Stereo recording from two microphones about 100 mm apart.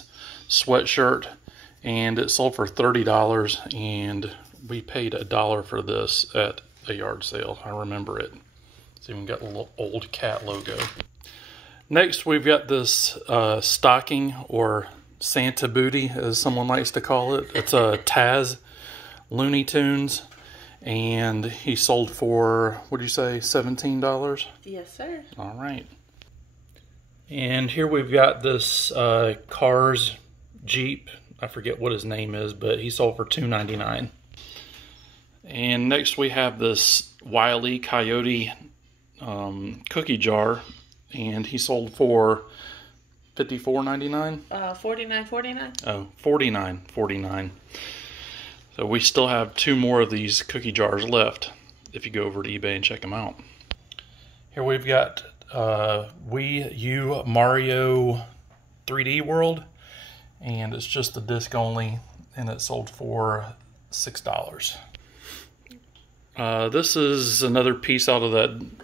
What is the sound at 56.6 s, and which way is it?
Speech, 45° left (ahead or behind).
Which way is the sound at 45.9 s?
20° left (ahead or behind).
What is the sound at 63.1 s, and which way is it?
Speech, 25° left (ahead or behind).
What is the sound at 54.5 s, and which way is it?
Speech, 15° left (ahead or behind).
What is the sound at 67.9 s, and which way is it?
Speech, 30° left (ahead or behind).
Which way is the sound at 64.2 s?
40° left (ahead or behind).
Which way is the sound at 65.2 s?
10° left (ahead or behind).